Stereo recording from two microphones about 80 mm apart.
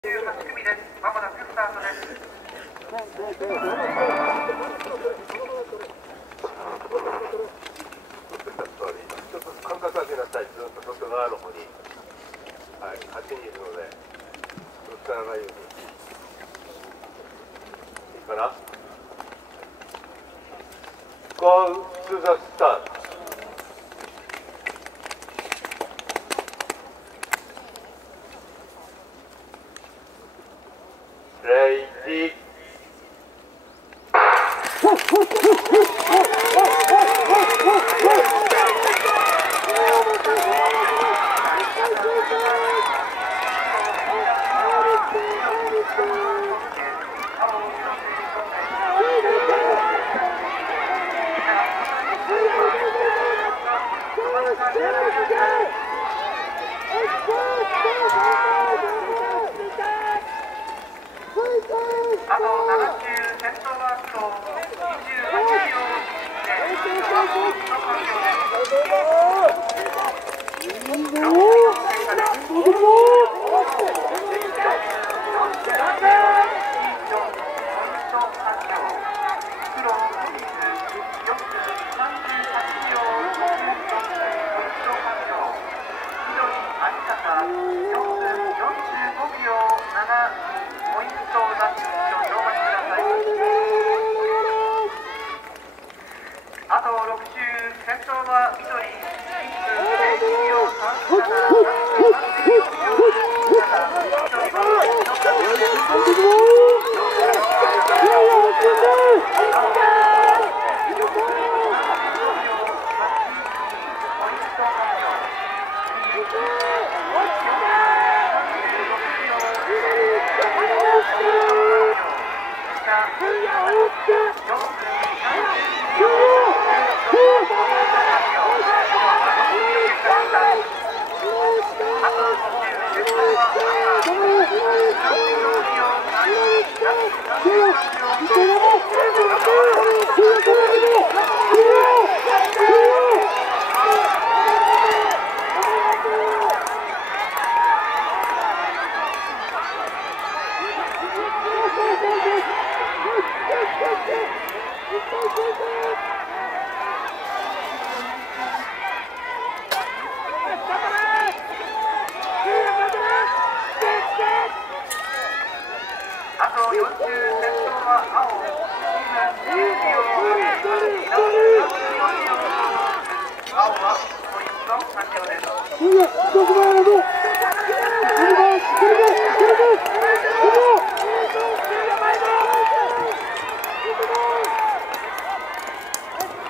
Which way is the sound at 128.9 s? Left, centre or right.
Left.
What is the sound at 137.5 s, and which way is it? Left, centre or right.
Run, left.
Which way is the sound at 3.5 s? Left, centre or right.
Centre.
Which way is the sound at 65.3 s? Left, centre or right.
Centre.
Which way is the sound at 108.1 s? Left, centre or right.
Centre.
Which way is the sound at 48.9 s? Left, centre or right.
Centre.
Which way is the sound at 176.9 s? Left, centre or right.
Left.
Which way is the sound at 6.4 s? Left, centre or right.
Centre.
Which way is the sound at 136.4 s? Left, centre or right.
Left.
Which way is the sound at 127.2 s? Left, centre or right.
Centre.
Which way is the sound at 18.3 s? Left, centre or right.
Centre.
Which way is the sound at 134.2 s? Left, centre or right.
Left.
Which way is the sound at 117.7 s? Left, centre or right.
Centre.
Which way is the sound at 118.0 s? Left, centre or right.
Centre.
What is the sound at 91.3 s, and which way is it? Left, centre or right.
Run, centre.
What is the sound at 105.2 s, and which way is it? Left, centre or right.
Run, left.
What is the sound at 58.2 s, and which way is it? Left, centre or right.
Run, centre.